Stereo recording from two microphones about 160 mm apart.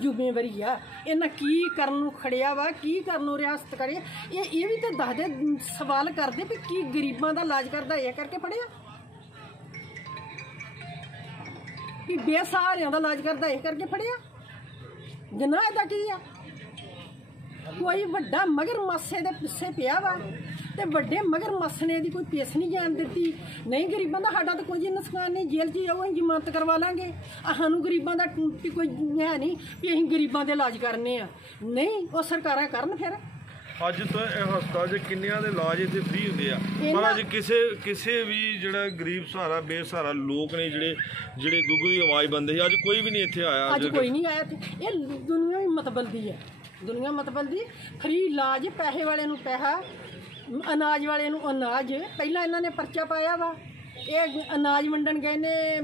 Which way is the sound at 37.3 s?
15° left (ahead or behind).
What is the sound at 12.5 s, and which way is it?
A woman's voice, 35° left (ahead or behind).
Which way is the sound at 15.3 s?
35° left (ahead or behind).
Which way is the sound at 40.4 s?
35° left (ahead or behind).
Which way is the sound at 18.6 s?
30° left (ahead or behind).